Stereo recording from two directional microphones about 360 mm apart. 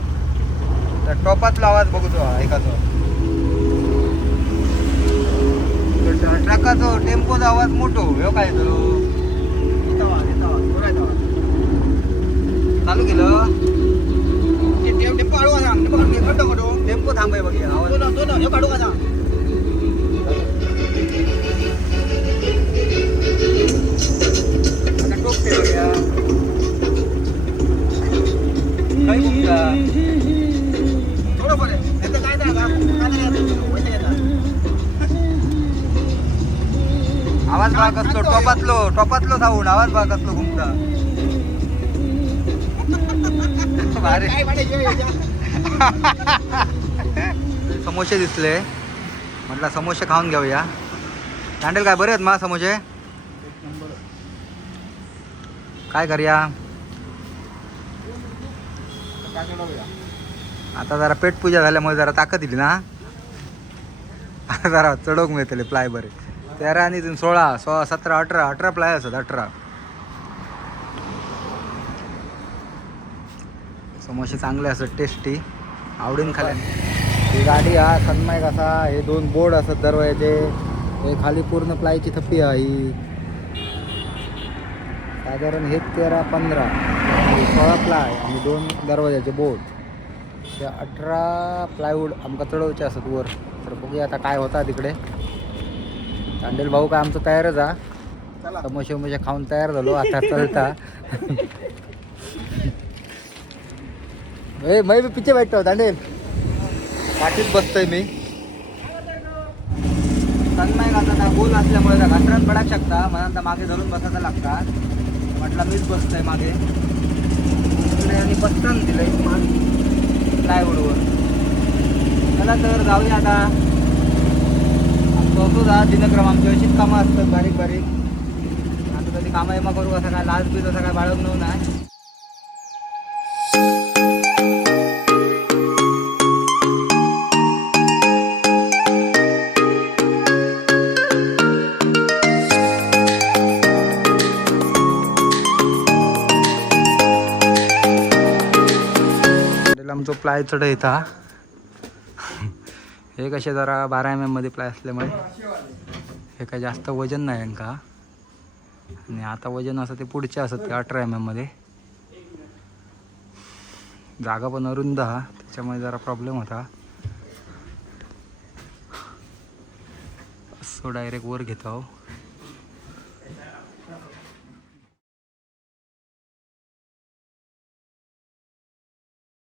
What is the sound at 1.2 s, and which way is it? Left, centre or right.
Speech, centre.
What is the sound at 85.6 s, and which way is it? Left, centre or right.
Speech, centre.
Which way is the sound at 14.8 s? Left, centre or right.
Left.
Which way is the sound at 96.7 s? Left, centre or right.
Centre.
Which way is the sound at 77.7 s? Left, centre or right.
Centre.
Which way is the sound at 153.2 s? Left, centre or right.
Centre.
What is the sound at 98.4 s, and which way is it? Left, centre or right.
Speech, centre.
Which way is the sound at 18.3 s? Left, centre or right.
Centre.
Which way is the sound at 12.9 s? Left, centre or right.
Centre.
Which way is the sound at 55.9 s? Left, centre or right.
Centre.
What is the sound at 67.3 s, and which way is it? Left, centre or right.
Speech, centre.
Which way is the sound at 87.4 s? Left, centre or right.
Right.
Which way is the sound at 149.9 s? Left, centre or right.
Centre.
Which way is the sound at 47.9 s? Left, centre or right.
Centre.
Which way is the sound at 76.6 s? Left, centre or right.
Right.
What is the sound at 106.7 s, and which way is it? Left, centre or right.
Vehicle, left.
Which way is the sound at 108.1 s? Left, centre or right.
Right.